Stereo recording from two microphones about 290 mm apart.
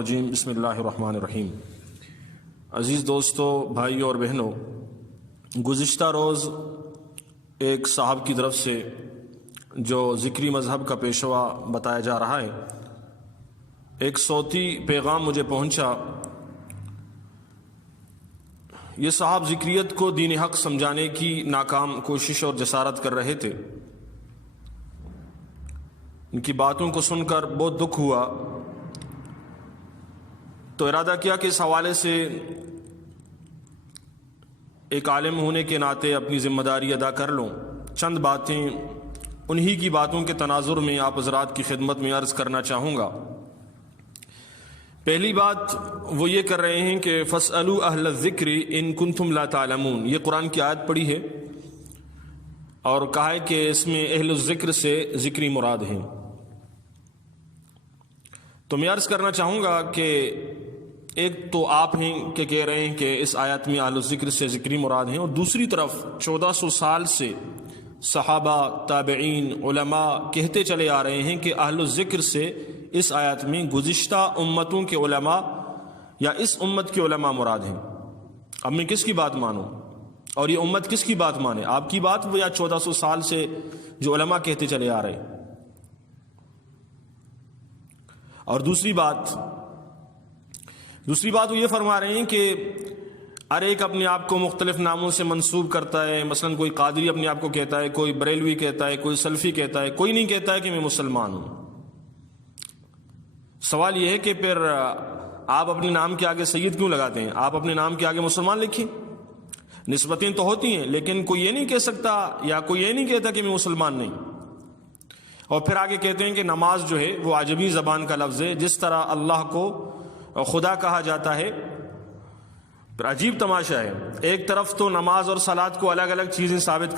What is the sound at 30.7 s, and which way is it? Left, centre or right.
A man's voice, centre.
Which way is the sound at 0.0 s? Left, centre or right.
Centre.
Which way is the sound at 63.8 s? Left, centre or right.
Centre.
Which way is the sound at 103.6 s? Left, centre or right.
Centre.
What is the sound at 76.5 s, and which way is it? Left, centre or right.
A man's voice, centre.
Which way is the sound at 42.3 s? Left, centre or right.
Centre.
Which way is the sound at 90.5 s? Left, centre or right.
Centre.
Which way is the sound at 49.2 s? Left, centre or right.
Centre.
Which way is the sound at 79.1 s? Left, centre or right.
Centre.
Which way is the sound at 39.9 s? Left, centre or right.
Centre.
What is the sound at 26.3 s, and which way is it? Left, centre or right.
A man's voice, centre.